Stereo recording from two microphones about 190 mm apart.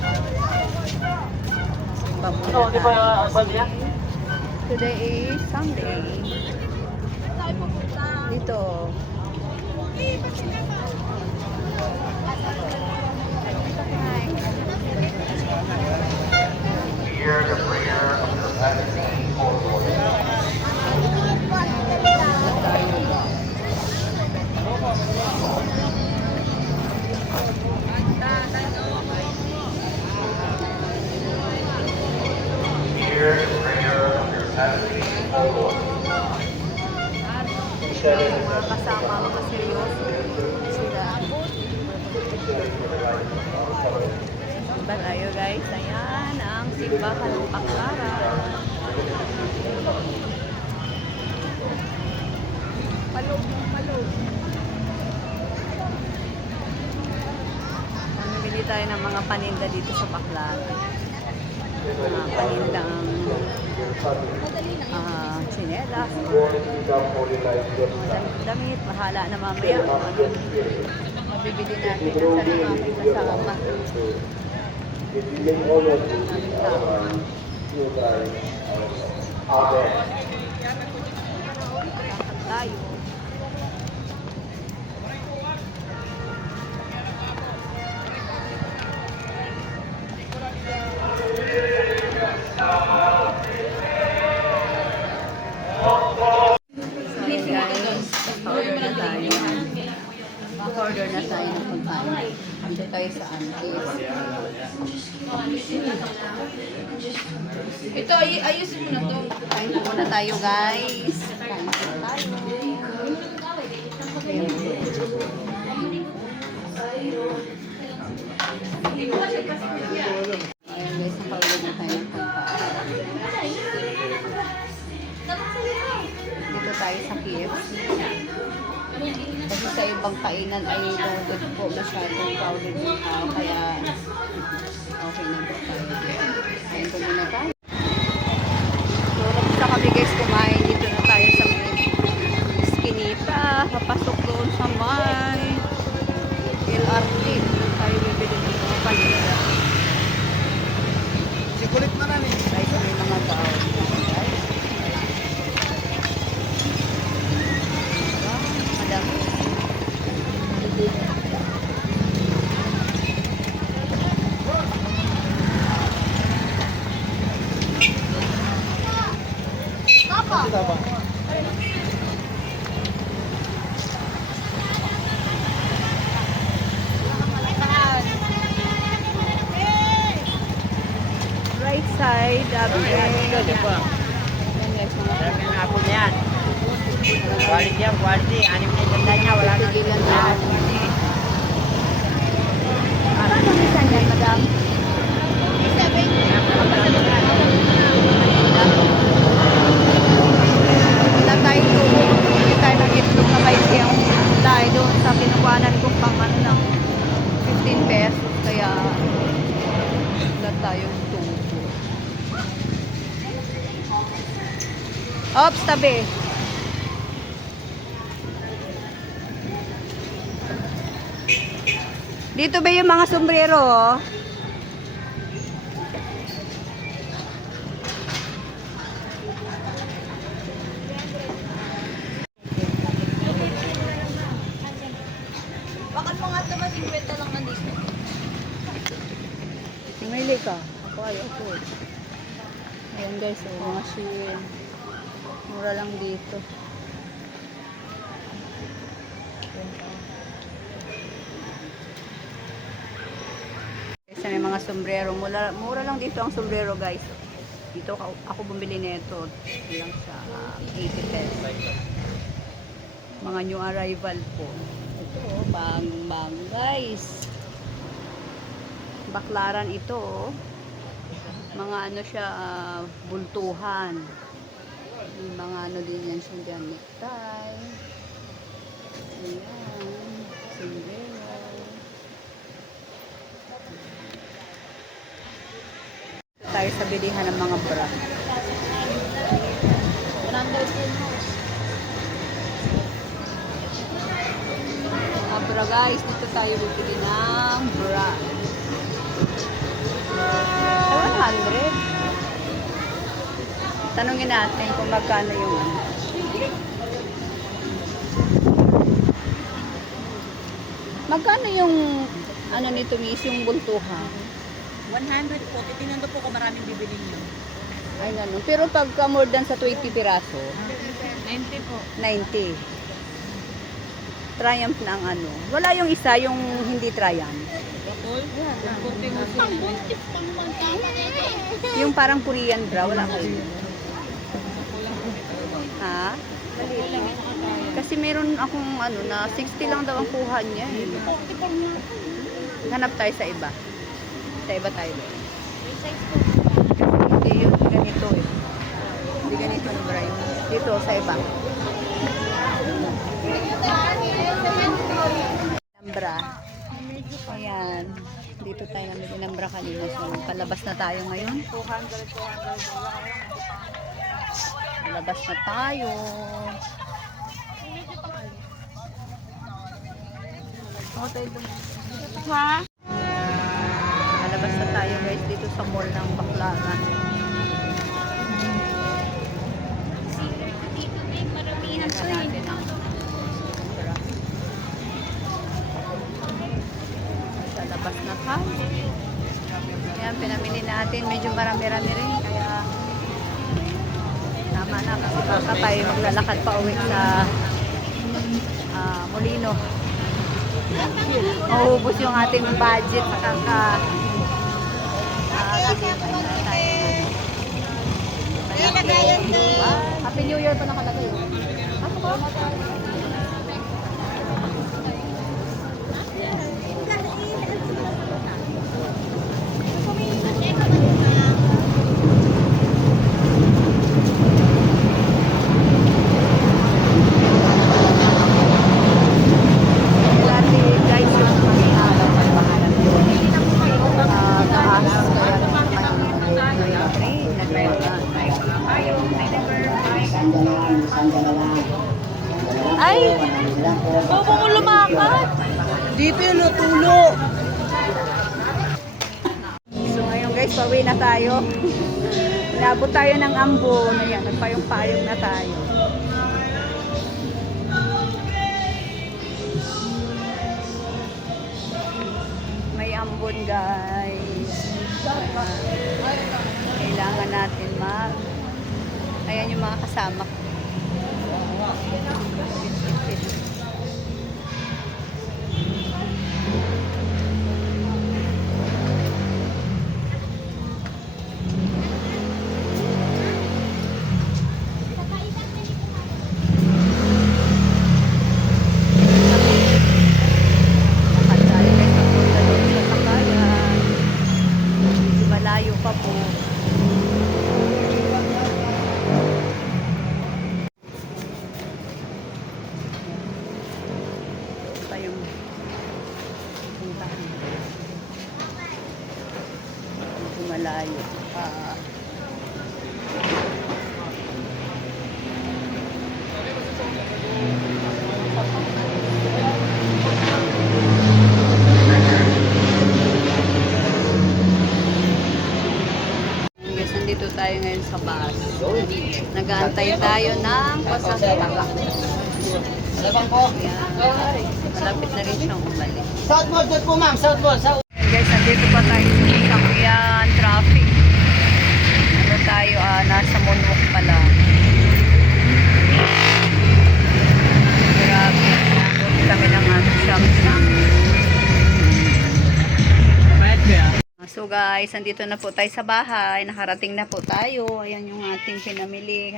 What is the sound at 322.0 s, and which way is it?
Speech, 15° right (ahead or behind).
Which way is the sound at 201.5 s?
10° left (ahead or behind).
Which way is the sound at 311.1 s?
20° right (ahead or behind).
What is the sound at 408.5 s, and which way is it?
Speech, 55° left (ahead or behind).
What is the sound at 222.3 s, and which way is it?
Speech, 5° right (ahead or behind).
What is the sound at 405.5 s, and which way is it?
Speech, 20° left (ahead or behind).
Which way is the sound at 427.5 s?
20° left (ahead or behind).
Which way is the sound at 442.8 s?
5° right (ahead or behind).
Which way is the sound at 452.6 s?
10° right (ahead or behind).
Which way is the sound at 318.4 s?
20° right (ahead or behind).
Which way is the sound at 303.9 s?
5° right (ahead or behind).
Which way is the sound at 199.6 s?
20° left (ahead or behind).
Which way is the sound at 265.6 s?
30° right (ahead or behind).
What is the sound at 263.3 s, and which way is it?
Speech, 10° right (ahead or behind).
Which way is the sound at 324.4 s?
15° right (ahead or behind).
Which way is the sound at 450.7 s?
10° right (ahead or behind).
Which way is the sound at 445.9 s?
55° right (ahead or behind).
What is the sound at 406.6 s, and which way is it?
Vehicle, 35° left (ahead or behind).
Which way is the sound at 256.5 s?
15° right (ahead or behind).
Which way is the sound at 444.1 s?
35° right (ahead or behind).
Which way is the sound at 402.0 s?
5° right (ahead or behind).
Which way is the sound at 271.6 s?
5° right (ahead or behind).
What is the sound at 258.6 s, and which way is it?
Speech, 10° right (ahead or behind).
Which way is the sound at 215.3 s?
Centre (ahead or behind).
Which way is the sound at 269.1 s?
15° right (ahead or behind).